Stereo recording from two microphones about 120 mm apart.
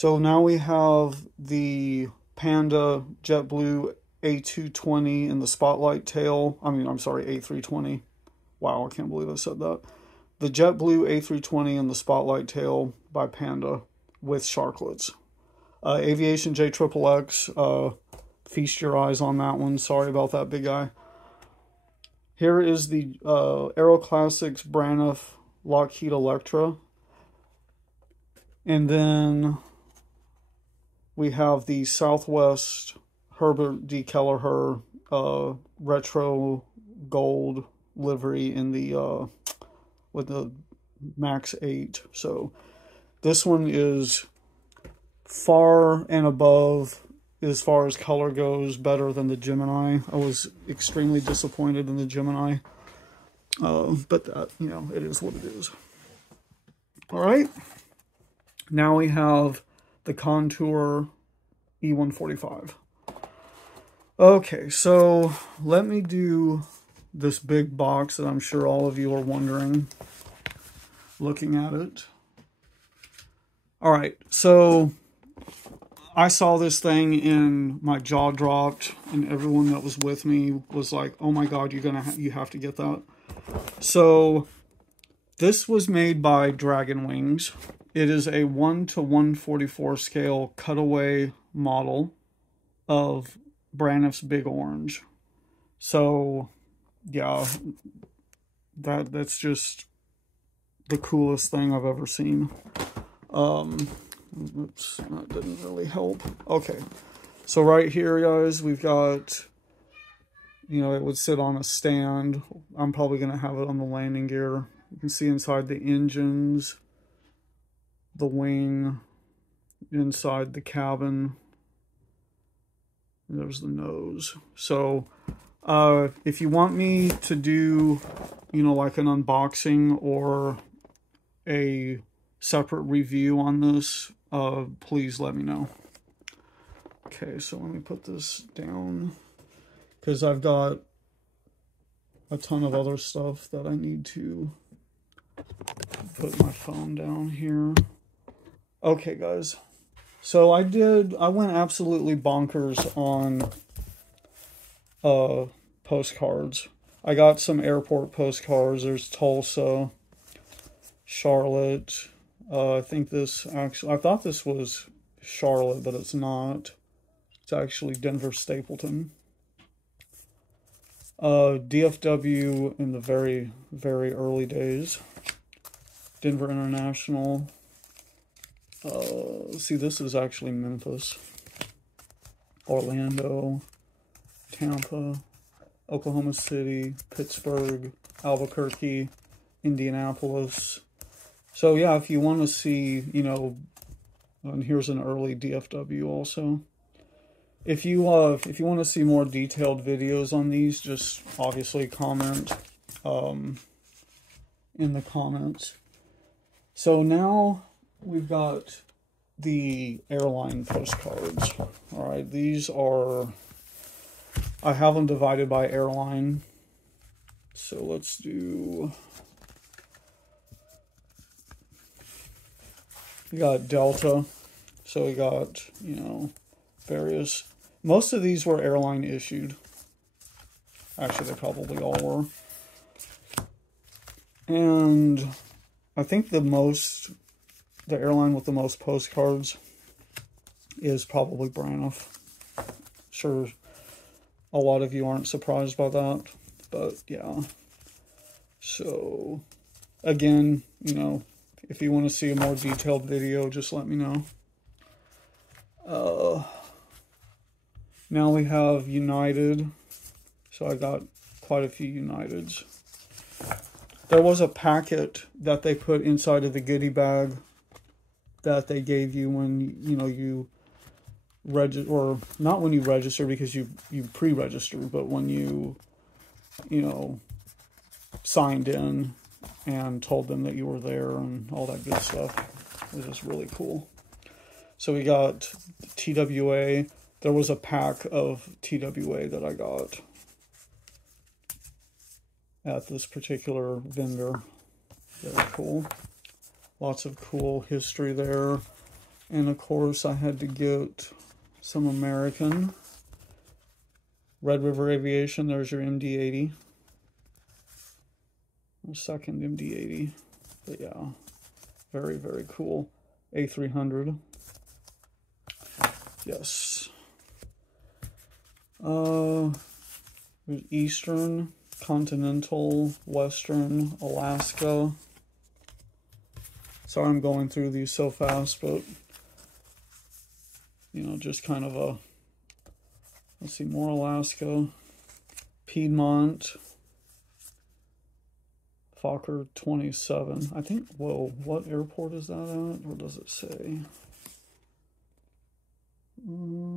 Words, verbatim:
So now we have the Panda JetBlue A two twenty in the Spotlight tail. I mean, I'm sorry, A three twenty. Wow, I can't believe I said that. The JetBlue A three twenty in the Spotlight tail by Panda with sharklets. Uh, Aviation J X X X, uh, feast your eyes on that one. Sorry about that, big guy. Here is the uh, Aeroclassics Braniff Lockheed Electra. And then we have the Southwest Herbert D. Kelleher uh, retro gold livery in the uh, with the Max eight. So this one is far and above, as far as color goes, better than the Gemini. I was extremely disappointed in the Gemini, uh, but that, you know, it is what it is. All right, now we have the Contour E one forty-five. Okay, so let me do this big box that I'm sure all of you are wondering, looking at it. All right, so I saw this thing and my jaw dropped, and everyone that was with me was like, "Oh my God, you're gonna ha you have to get that." So this was made by Dragon Wings. It is a one to one forty-four scale cutaway model of Braniff's Big Orange. So yeah, that that's just the coolest thing I've ever seen. Um, oops, that didn't really help. Okay, so right here, guys, we've got, you know, it would sit on a stand. I'm probably going to have it on the landing gear. You can see inside the engines, the wing, inside the cabin. There's the nose. So uh, if you want me to do, you know, like an unboxing or a separate review on this, uh, please let me know. Okay, so let me put this down, because I've got a ton of other stuff that I need to put my phone down here. Okay, guys. So I did, I went absolutely bonkers on uh, postcards. I got some airport postcards. There's Tulsa, Charlotte. Uh, I think this actually, I thought this was Charlotte, but it's not. It's actually Denver Stapleton. Uh, D F W in the very, very early days. Denver International. Uh, see, this is actually Memphis, Orlando, Tampa, Oklahoma City, Pittsburgh, Albuquerque, Indianapolis. So yeah, if you want to see, you know, and here's an early D F W also. If you uh, if you want to see more detailed videos on these, just obviously comment um, in the comments. So now we've got the airline postcards. All right, these are, I have them divided by airline. So let's do, we got Delta. So we got, you know, various, most of these were airline issued. Actually, they probably all were. And I think the most, the airline with the most postcards is probably Braniff. Sure, a lot of you aren't surprised by that, but yeah. So, again, you know, if you want to see a more detailed video, just let me know. Uh, now we have United. So I got quite a few Uniteds. There was a packet that they put inside of the goodie bag that they gave you when, you know, you register, or not when you register because you, you pre-registered, but when you, you know, signed in and told them that you were there and all that good stuff. It was just really cool. So we got T W A. There was a pack of T W A that I got at this particular vendor. Very cool. Lots of cool history there. And of course I had to get some American. Red River Aviation, there's your M D eighty. Second M D eighty. But yeah, very, very cool. A three hundred. Yes. Uh, there's Eastern, Continental, Western, Alaska. Sorry I'm going through these so fast, but, you know, just kind of a, let's see, more Alaska. Piedmont. Fokker twenty-seven. I think, whoa, what airport is that at? Or does it say? Um,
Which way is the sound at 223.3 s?
10° left (ahead or behind).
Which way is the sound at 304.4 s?
5° left (ahead or behind).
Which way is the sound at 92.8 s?
Centre (ahead or behind).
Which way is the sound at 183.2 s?
15° left (ahead or behind).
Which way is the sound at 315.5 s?
10° left (ahead or behind).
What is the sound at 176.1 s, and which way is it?
Speech, 15° left (ahead or behind).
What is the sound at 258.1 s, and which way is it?
Speech, 15° left (ahead or behind).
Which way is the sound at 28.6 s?
15° right (ahead or behind).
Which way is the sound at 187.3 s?
15° left (ahead or behind).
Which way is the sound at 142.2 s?
50° right (ahead or behind).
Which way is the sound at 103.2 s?
35° right (ahead or behind).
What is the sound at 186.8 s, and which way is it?
Speech, centre (ahead or behind).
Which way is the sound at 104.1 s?
30° right (ahead or behind).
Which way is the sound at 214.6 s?
5° left (ahead or behind).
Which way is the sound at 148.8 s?
10° right (ahead or behind).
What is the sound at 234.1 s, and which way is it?
Speech, 15° left (ahead or behind).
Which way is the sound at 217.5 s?
15° left (ahead or behind).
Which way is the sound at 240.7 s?
20° left (ahead or behind).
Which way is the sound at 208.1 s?
65° right (ahead or behind).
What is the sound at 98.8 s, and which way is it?
Speech, 20° left (ahead or behind).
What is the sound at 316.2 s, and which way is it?
Speech, centre (ahead or behind).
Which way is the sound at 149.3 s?
30° right (ahead or behind).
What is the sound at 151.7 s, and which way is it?
Speech, 5° left (ahead or behind).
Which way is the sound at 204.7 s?
40° right (ahead or behind).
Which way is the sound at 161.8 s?
10° left (ahead or behind).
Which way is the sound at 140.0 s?
50° right (ahead or behind).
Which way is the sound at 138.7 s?
45° right (ahead or behind).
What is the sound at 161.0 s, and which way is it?
Speech, 10° left (ahead or behind).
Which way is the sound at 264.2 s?
10° left (ahead or behind).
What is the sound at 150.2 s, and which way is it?
Speech, 45° right (ahead or behind).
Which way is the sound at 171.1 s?
10° left (ahead or behind).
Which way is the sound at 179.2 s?
5° left (ahead or behind).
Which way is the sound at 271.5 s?
20° left (ahead or behind).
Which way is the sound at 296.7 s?
5° left (ahead or behind).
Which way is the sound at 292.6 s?
10° left (ahead or behind).